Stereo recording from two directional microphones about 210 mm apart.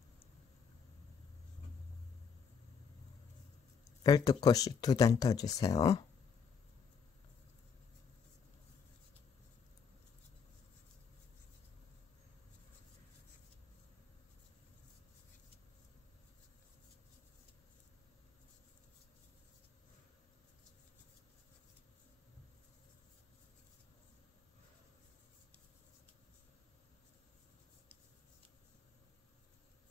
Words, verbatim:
벨트코씩 두 단 떠주세요.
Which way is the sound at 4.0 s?
20° left (ahead or behind).